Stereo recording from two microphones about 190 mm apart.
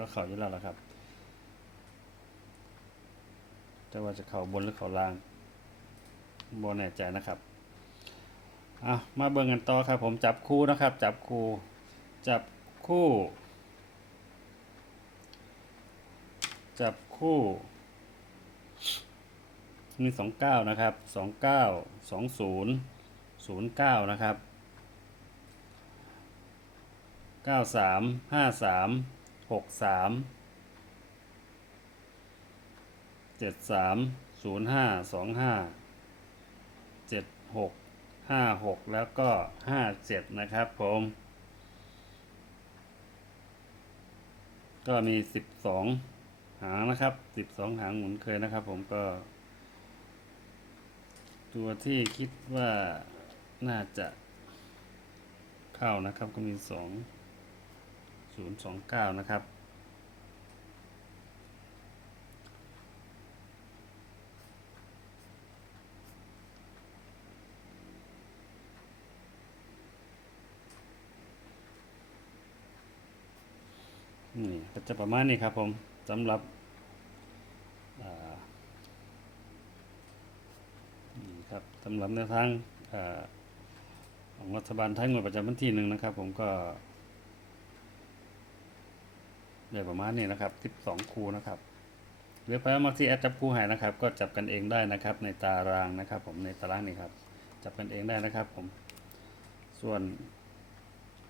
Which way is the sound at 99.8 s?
20° right (ahead or behind).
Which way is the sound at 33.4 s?
30° right (ahead or behind).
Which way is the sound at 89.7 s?
30° right (ahead or behind).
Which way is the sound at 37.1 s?
30° right (ahead or behind).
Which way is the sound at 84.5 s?
35° right (ahead or behind).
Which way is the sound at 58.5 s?
30° right (ahead or behind).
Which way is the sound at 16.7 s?
25° right (ahead or behind).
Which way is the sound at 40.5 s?
20° right (ahead or behind).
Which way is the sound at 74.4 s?
30° right (ahead or behind).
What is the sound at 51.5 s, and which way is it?
Speech, 25° right (ahead or behind).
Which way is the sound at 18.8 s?
35° right (ahead or behind).